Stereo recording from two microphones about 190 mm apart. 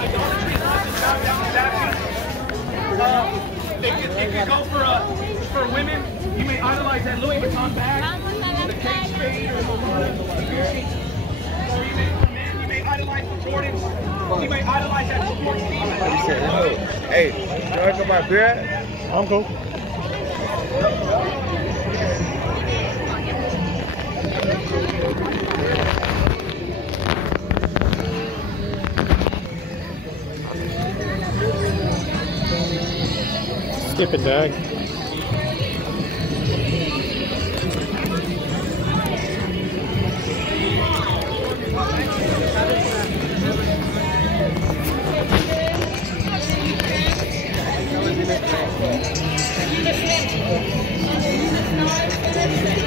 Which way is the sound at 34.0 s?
30° left (ahead or behind).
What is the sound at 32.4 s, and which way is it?
Music, 60° right (ahead or behind).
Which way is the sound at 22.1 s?
75° right (ahead or behind).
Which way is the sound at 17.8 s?
90° right.